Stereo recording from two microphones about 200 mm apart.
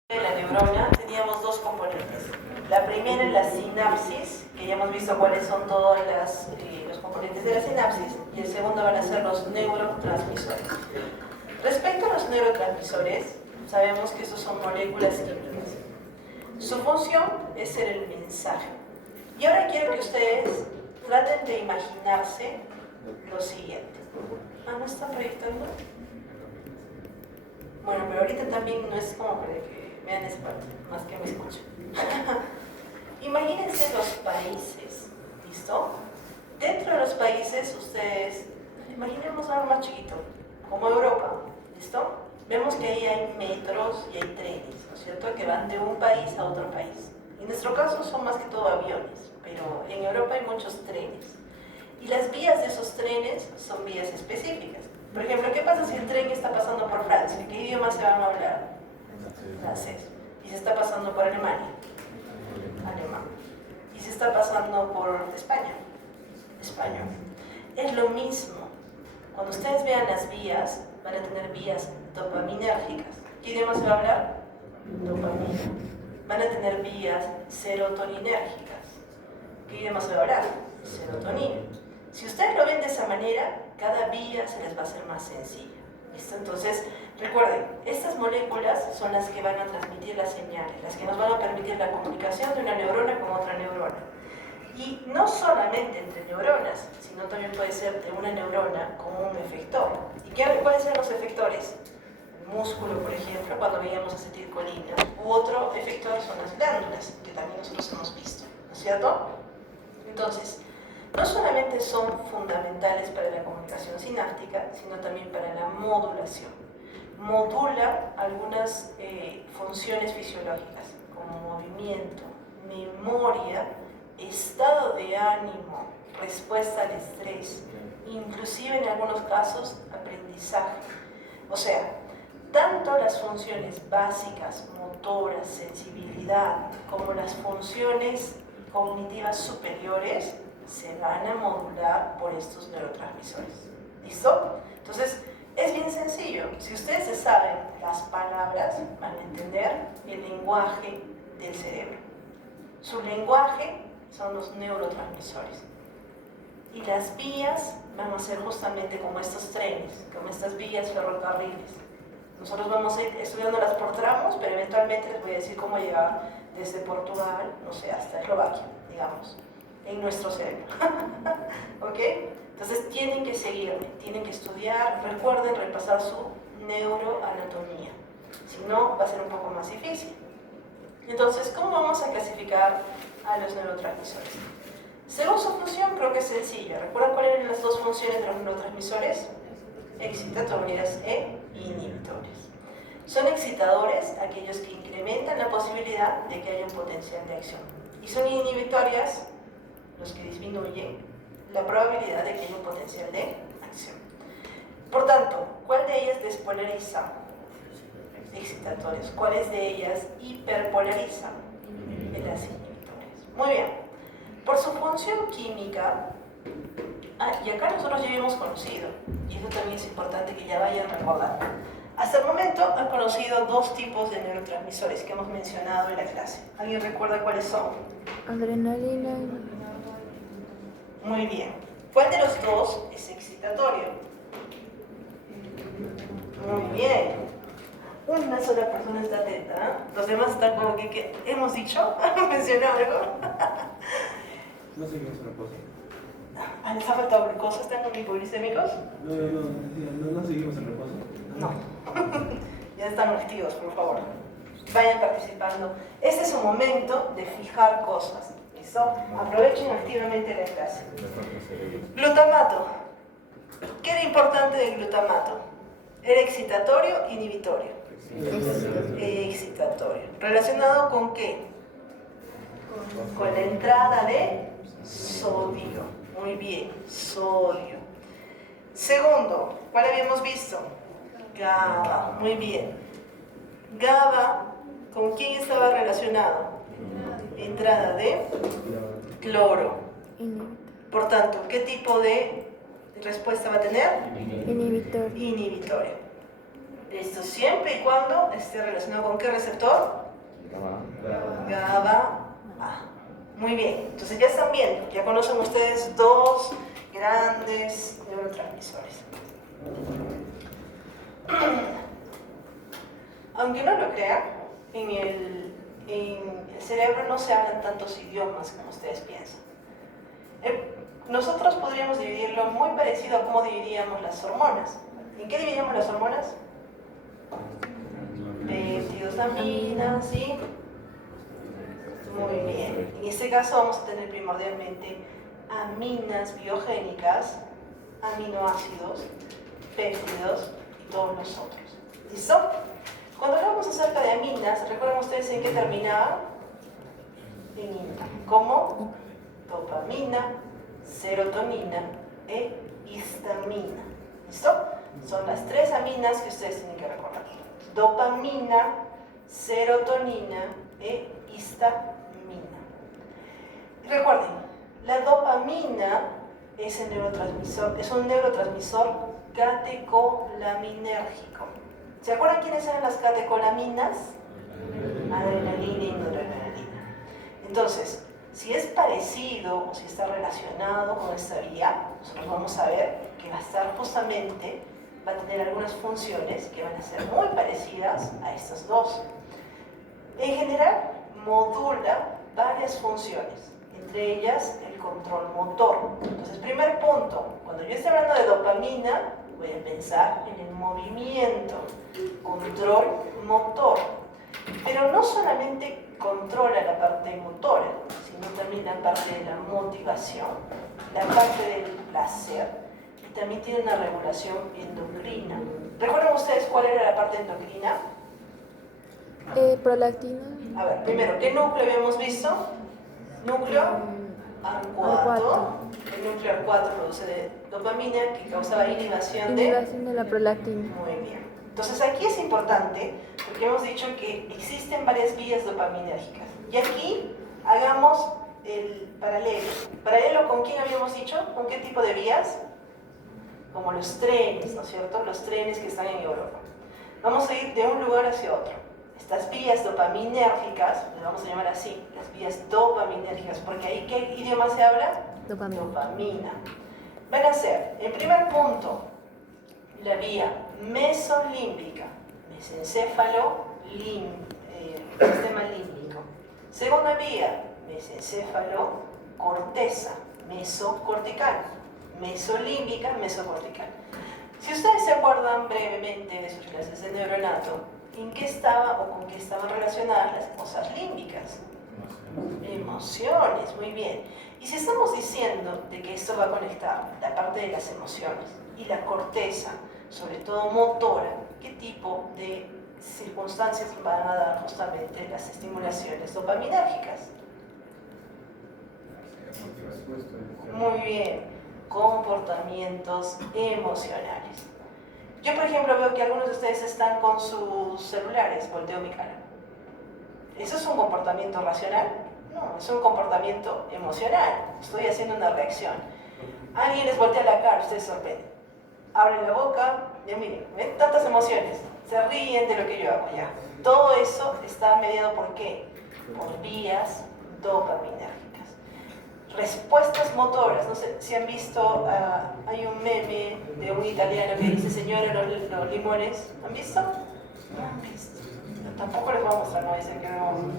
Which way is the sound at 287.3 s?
40° left (ahead or behind).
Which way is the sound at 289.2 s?
45° left (ahead or behind).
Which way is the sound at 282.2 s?
40° left (ahead or behind).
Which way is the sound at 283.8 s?
40° left (ahead or behind).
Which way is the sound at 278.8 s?
45° left (ahead or behind).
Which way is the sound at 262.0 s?
45° left (ahead or behind).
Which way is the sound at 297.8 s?
45° left (ahead or behind).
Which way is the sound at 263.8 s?
40° left (ahead or behind).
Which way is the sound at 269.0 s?
45° left (ahead or behind).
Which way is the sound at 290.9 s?
45° left (ahead or behind).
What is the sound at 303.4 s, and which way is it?
A woman's voice, 45° left (ahead or behind).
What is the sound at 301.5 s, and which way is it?
Speech, 45° left (ahead or behind).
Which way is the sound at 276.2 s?
45° left (ahead or behind).